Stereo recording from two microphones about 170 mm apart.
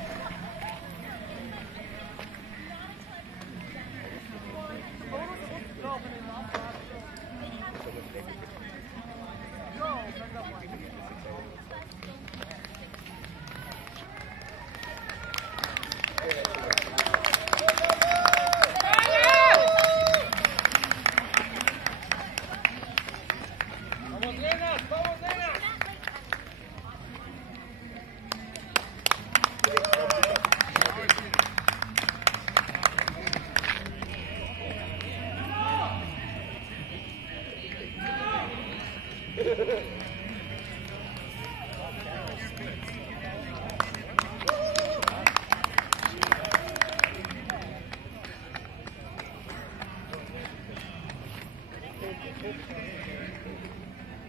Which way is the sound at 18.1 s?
25° right (ahead or behind).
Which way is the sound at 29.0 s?
45° right (ahead or behind).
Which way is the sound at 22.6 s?
50° left (ahead or behind).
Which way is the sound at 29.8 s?
40° right (ahead or behind).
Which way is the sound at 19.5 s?
25° right (ahead or behind).